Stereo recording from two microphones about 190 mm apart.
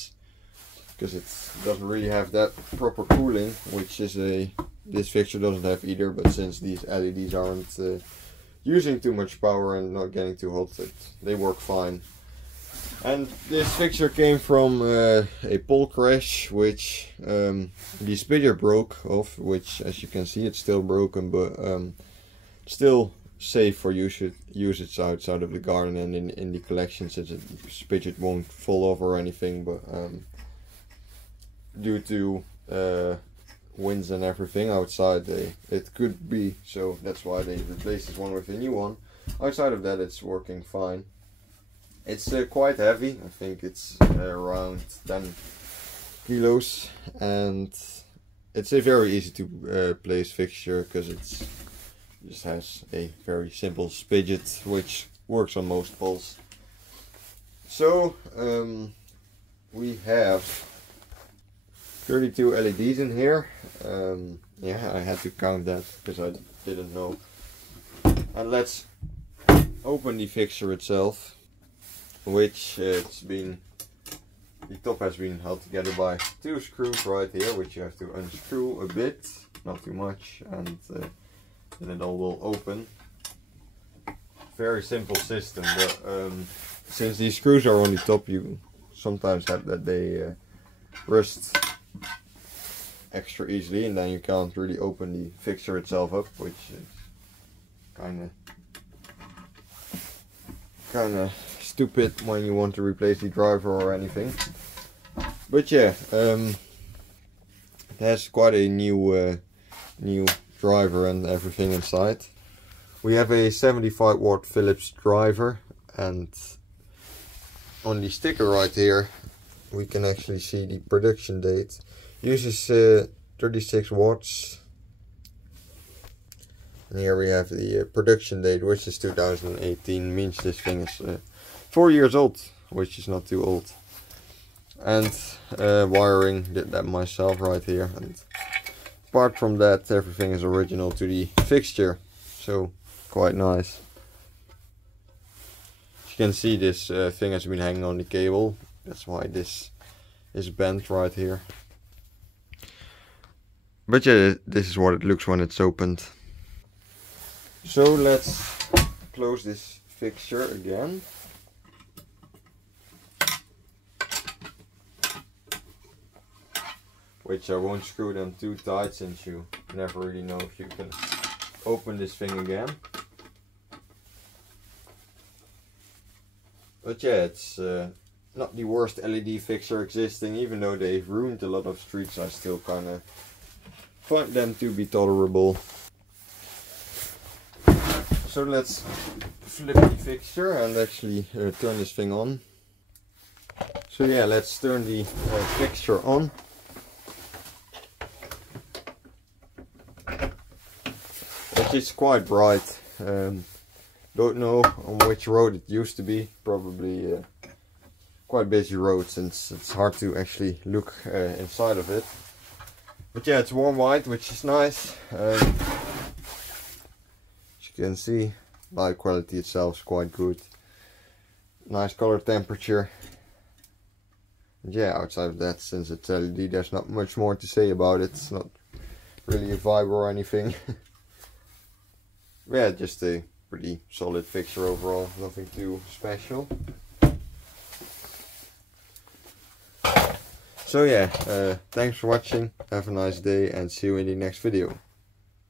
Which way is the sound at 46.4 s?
35° right (ahead or behind).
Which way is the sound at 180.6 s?
20° right (ahead or behind).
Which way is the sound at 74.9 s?
20° right (ahead or behind).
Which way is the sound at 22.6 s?
40° right (ahead or behind).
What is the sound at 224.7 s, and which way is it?
Speech, 15° left (ahead or behind).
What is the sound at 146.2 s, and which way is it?
Speech, 5° right (ahead or behind).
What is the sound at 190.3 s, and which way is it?
Speech, 20° right (ahead or behind).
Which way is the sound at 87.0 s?
30° right (ahead or behind).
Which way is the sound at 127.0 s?
30° right (ahead or behind).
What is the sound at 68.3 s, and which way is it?
Speech, 30° right (ahead or behind).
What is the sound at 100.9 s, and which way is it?
Speech, 20° right (ahead or behind).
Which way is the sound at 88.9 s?
15° right (ahead or behind).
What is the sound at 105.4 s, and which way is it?
Speech, 35° right (ahead or behind).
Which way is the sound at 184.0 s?
40° right (ahead or behind).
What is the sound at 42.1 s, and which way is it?
Speech, 20° right (ahead or behind).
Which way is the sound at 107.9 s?
35° right (ahead or behind).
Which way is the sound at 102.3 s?
15° right (ahead or behind).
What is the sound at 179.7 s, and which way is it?
Speech, 30° right (ahead or behind).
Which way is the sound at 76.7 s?
10° right (ahead or behind).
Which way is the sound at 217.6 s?
20° left (ahead or behind).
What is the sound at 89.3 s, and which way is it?
Speech, 15° right (ahead or behind).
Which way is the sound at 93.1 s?
35° right (ahead or behind).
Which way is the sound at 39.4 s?
25° right (ahead or behind).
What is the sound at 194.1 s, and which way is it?
Speech, 25° left (ahead or behind).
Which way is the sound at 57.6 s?
40° right (ahead or behind).